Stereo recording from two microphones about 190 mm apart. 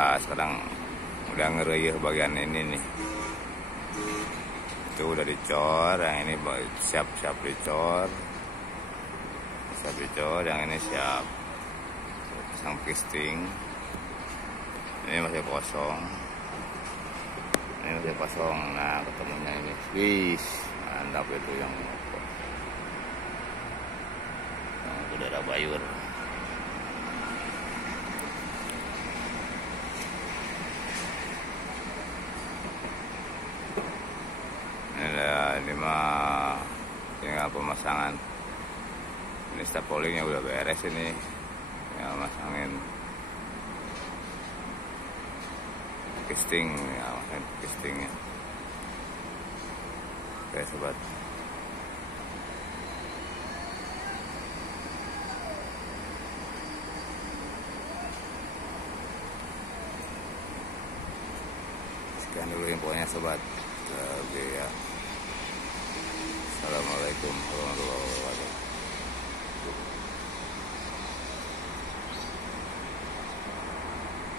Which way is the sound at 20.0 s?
20° right (ahead or behind).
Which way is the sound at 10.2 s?
5° left (ahead or behind).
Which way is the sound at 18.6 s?
10° right (ahead or behind).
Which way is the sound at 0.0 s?
10° left (ahead or behind).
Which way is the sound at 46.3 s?
10° left (ahead or behind).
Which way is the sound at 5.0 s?
15° left (ahead or behind).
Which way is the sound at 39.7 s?
5° left (ahead or behind).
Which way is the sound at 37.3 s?
5° left (ahead or behind).